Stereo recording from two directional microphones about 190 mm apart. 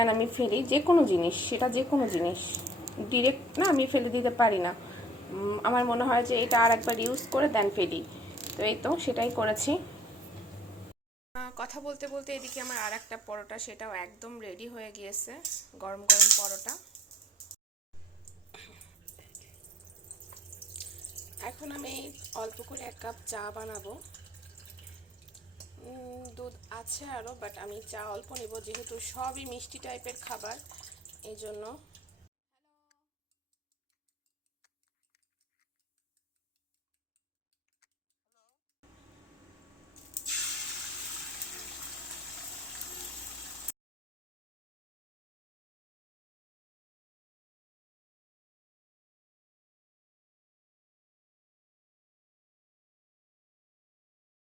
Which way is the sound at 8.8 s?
10° left (ahead or behind).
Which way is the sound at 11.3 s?
30° left (ahead or behind).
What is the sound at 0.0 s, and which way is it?
A woman's voice, 20° left (ahead or behind).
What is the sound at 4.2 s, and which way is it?
A woman's voice, 20° left (ahead or behind).